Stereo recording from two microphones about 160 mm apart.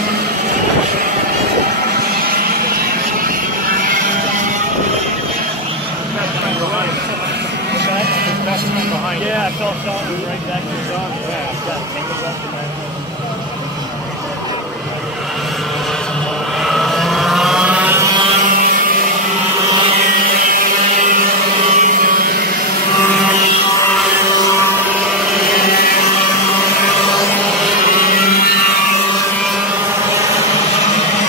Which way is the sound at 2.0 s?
70° right (ahead or behind).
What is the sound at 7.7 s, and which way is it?
Vehicle, 85° right.